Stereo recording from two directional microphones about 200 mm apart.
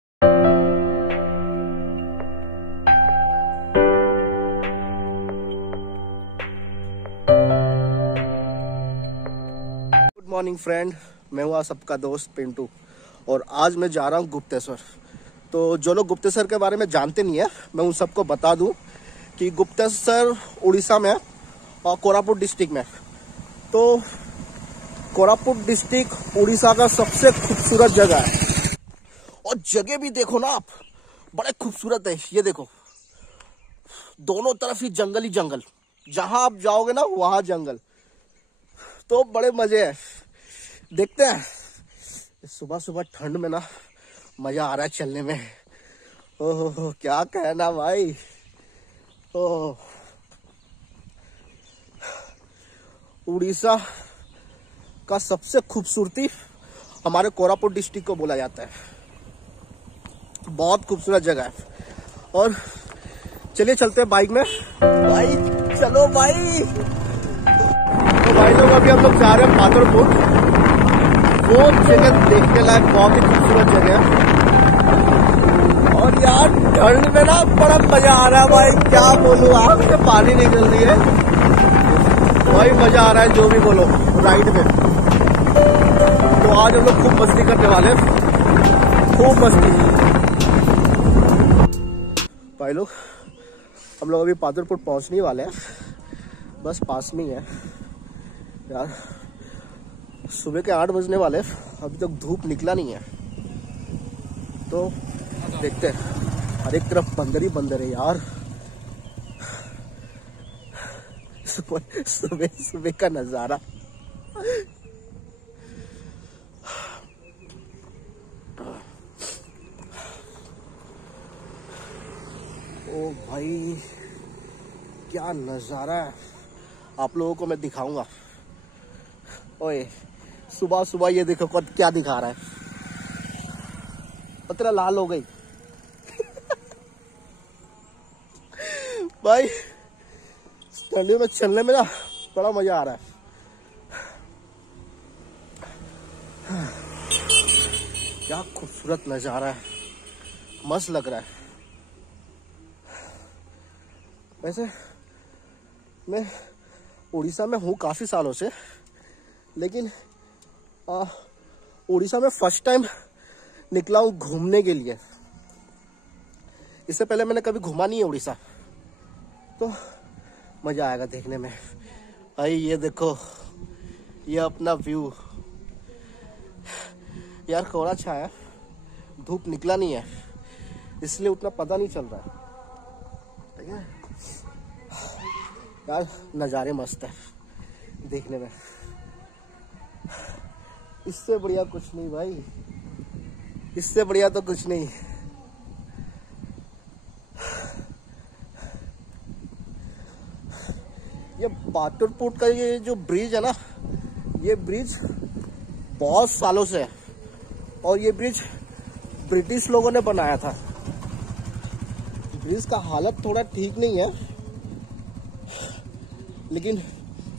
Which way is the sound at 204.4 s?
15° left (ahead or behind).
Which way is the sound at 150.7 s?
Centre (ahead or behind).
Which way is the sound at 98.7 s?
15° left (ahead or behind).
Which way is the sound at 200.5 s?
20° left (ahead or behind).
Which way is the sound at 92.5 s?
5° left (ahead or behind).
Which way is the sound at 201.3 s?
20° left (ahead or behind).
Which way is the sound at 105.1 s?
40° right (ahead or behind).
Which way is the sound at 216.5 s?
25° left (ahead or behind).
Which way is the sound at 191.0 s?
15° left (ahead or behind).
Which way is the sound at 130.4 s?
10° left (ahead or behind).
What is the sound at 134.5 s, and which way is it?
Speech, 5° left (ahead or behind).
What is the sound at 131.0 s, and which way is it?
A man's voice, 5° right (ahead or behind).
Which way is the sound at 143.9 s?
10° left (ahead or behind).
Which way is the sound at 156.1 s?
15° left (ahead or behind).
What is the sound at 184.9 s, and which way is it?
Music, 20° left (ahead or behind).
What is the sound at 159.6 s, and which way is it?
Speech, 20° left (ahead or behind).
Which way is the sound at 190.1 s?
10° left (ahead or behind).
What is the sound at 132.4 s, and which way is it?
Vehicle, 55° left (ahead or behind).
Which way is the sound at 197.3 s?
10° left (ahead or behind).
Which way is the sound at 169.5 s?
15° left (ahead or behind).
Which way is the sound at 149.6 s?
50° right (ahead or behind).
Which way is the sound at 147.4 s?
55° right (ahead or behind).